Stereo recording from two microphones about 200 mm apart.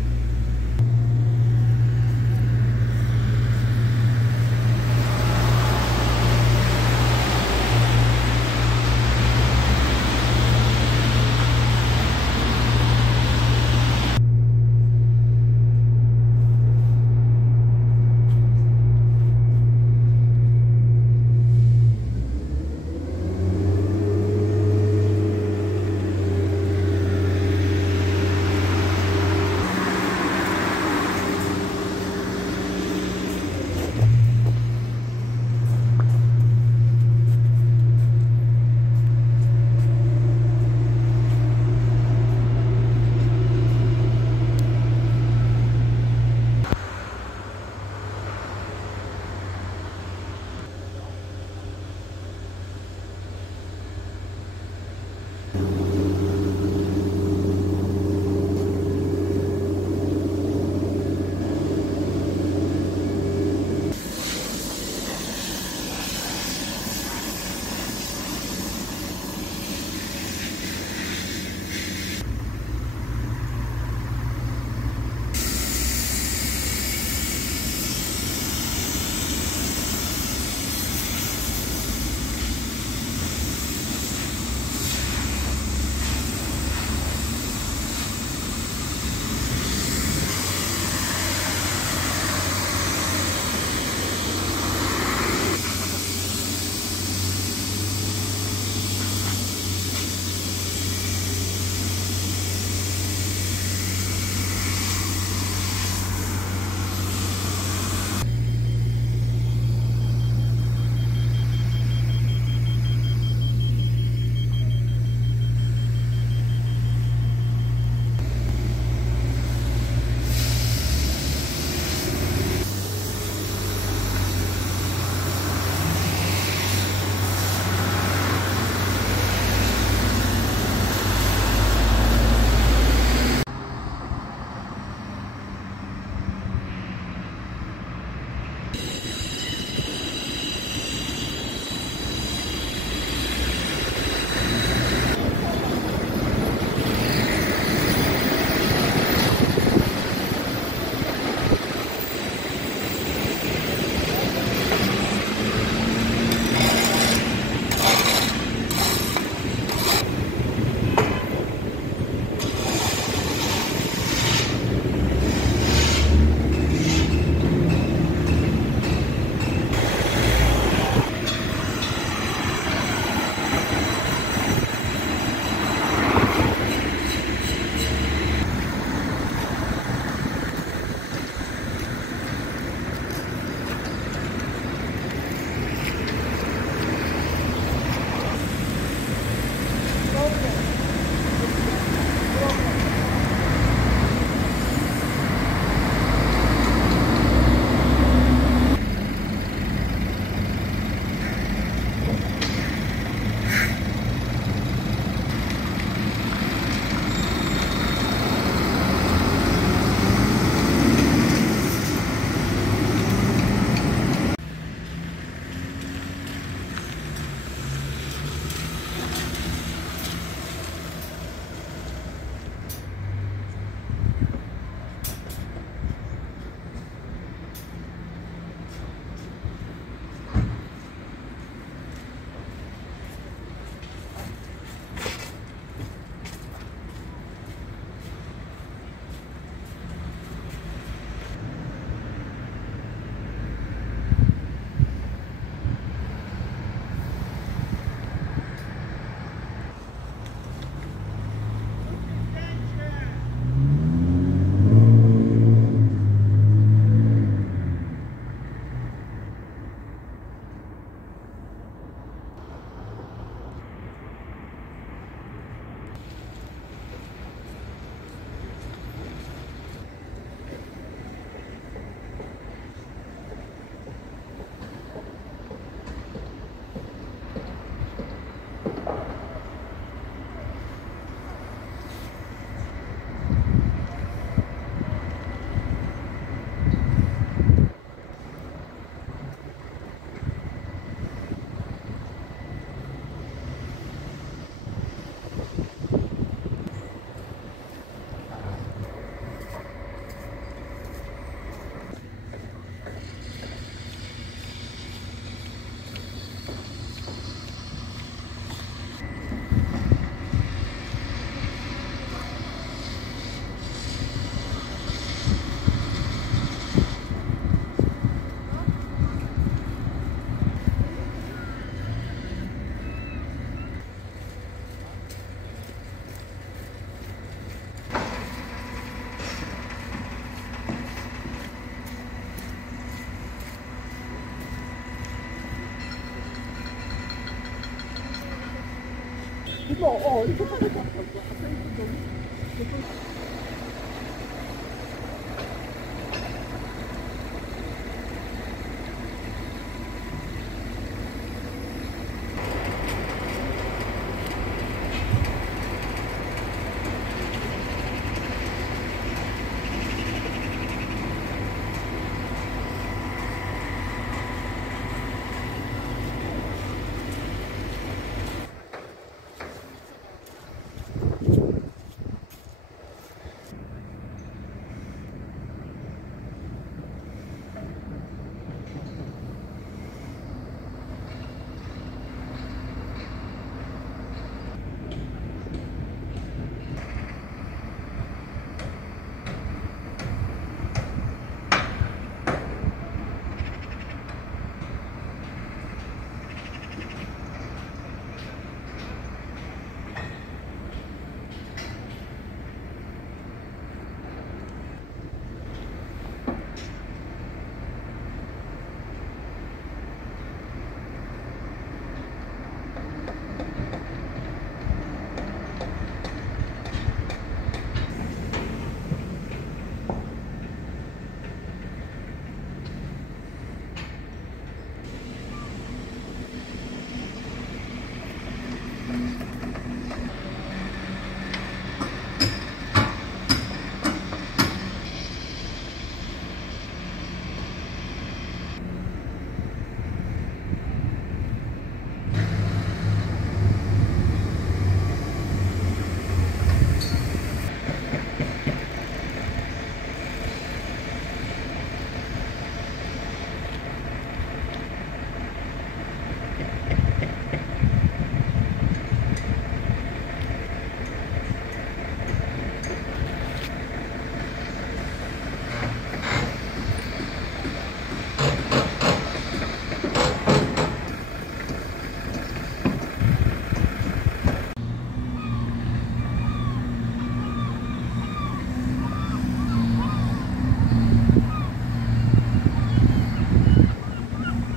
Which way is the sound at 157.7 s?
35° right (ahead or behind).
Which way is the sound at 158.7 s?
30° right (ahead or behind).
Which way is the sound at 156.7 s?
40° right (ahead or behind).